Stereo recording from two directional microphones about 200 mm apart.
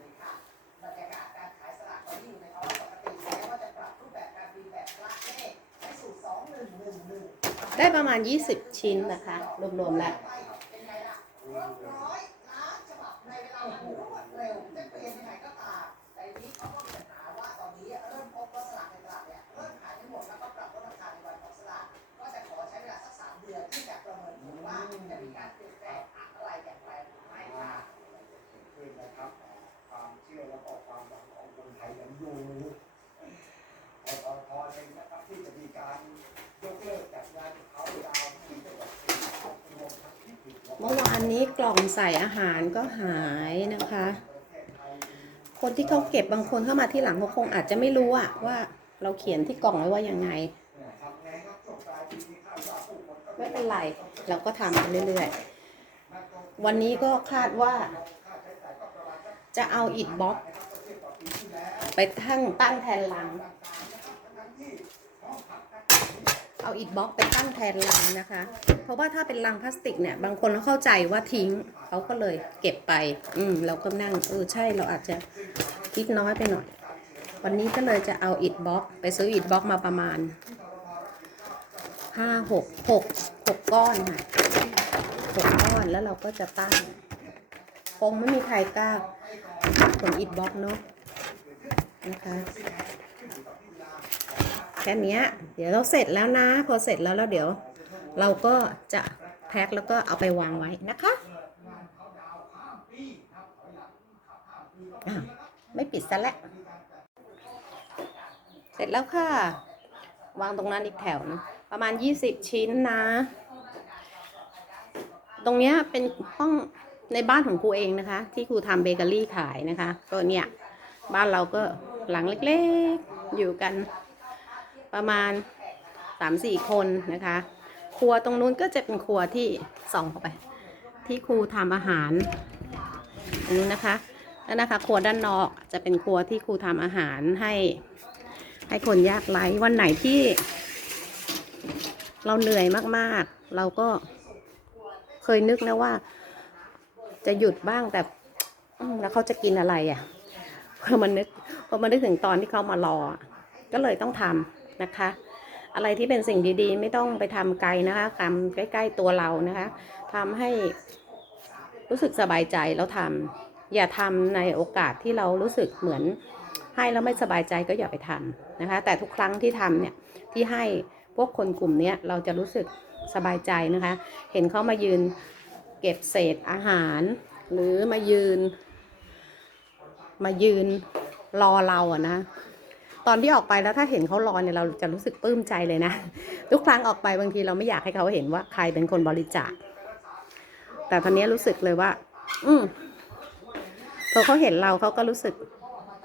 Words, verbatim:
ค่ะบรรยากาศการขายสลากตอนนี้อยู่ในภาวะปกติแล้วก็จะปรับรูปแบบการพิมพ์แบบคลาสเลขในสูตรสองหนึ่งหนึ่งหนึ่งได้ประมาณยี่สิบชิ้นนะคะรวมๆแล้วเป็นไงล่ะร้อยล้านฉบับในเวลาอันรวดเร็วจะเปลี่ยนยังไงก็ตามแต่นี้เขาก็มีปัญหาว่าตอนนี้เริ่มพบว่าสลากในตลาดเนี่ยเริ่มขายไม่หมดแล้วก็ปรับลดราคาในวันของสลากก็จะขอใช้เวลาสักสามเดือนที่จะประเมินผลว่าจะมีการเปลี่ยนแปลงอะไรอย่างไรหรือไม่ค่ะคือนะครับความเชื่อและก็ความหวังของคนไทยยังอยู่พอพอเองนะครับที่จะมีการยกเลิกจัดงานเขาดาวที่จังหวัดเชียงใหม่เมื่อวานนี้กล่องใส่อาหารก็หายนะคะคนที่เขาเก็บบางคนเข้ามาที่หลังเขาคงอาจจะไม่รู้อะว่าเราเขียนที่กล่องไว้ว่ายังไงไม่เป็นไรเราก็ทำไปเรื่อยๆวันนี้ก็คาดว่าจะเอาอิฐบล็อกไปตั้งตั้งแทนลังเอาอิฐบล็อกไปตั้งแทนลังนะคะเพราะว่าถ้าเป็นลังพลาสติกเนี่ยบางคนเขาเข้าใจว่าทิ้งเขาก็เลยเก็บไปอืมเราก็นั่งเออใช่เราอาจจะคิดน้อยไปหน่อยวันนี้ก็เลยจะเอาอิฐบล็อกไปซื้ออิฐบล็อกมาประมาณห้าหกหกหกก้อนค่ะหกก้อนแล้วเราก็จะตั้งคงไม่มีใครกล้าขนอิฐบล็อกเนาะนะคะแค่นี้เดี๋ยวเราเสร็จแล้วนะพอเสร็จแล้วแล้วเดี๋ยวเราก็จะแพ็คแล้วก็เอาไปวางไว้นะคะไม่ปิดซะแล้วเสร็จแล้วค่ะวางตรงนั้นอีกแถวประมาณยี่สิบชิ้นนะตรงนี้เป็นห้องในบ้านของครูเองนะคะที่ครูทำเบเกอรี่ขายนะคะก็เนี่ยบ้านเราก็หลังเล็กๆอยู่กันประมาณ สามสี่ คนนะคะครัวตรงนู้นก็จะเป็นครัวที่ส่องเข้าไปที่ครูทำอาหารตรงนู้นนะคะแล้วนะคะครัวด้านนอกจะเป็นครัวที่ครูทำอาหารให้ให้คนยากไร้วันไหนที่เราเหนื่อยมากๆเราก็เคยนึกนะว่าจะหยุดบ้างแต่แล้วเขาจะกินอะไรอ่ะพอมันนึกพอมันนึกถึงตอนที่เขามารอก็เลยต้องทำนะคะอะไรที่เป็นสิ่งดีๆไม่ต้องไปทำไกลนะคะทำใกล้ๆตัวเรานะคะทำให้รู้สึกสบายใจแล้วทำอย่าทำในโอกาสที่เรารู้สึกเหมือนให้แล้วไม่สบายใจก็อย่าไปทำนะคะแต่ทุกครั้งที่ทำเนี่ยที่ให้พวกคนกลุ่มนี้เราจะรู้สึกสบายใจนะคะเห็นเขามายืนเก็บเศษอาหารหรือมายืนมายืนรอเราอะนะตอนที่ออกไปแล้วถ้าเห็นเขารอเนี่ยเราจะรู้สึกปลื้มใจเลยนะทุกครั้งออกไปบางทีเราไม่อยากให้เขาเห็นว่าใครเป็นคนบริจาคแต่ตอนนี้รู้สึกเลยว่าอืมพอเขาเห็นเราเขาก็รู้สึก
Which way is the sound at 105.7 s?
15° left (ahead or behind).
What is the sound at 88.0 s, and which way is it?
Speech, 25° left (ahead or behind).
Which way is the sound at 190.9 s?
10° left (ahead or behind).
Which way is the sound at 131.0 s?
5° left (ahead or behind).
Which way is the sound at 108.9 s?
Centre (ahead or behind).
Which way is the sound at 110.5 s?
5° right (ahead or behind).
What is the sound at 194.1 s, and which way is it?
A woman's voice, 15° left (ahead or behind).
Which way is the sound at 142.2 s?
10° left (ahead or behind).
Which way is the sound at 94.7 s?
Centre (ahead or behind).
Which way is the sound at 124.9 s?
5° left (ahead or behind).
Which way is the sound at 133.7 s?
Centre (ahead or behind).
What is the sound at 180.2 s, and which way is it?
Speech, 25° left (ahead or behind).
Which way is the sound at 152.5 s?
10° left (ahead or behind).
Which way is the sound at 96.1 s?
30° left (ahead or behind).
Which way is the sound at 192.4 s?
20° left (ahead or behind).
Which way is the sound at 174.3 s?
5° left (ahead or behind).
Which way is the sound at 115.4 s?
5° left (ahead or behind).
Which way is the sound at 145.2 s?
15° left (ahead or behind).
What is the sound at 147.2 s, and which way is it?
A woman's voice, 15° left (ahead or behind).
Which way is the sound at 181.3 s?
10° left (ahead or behind).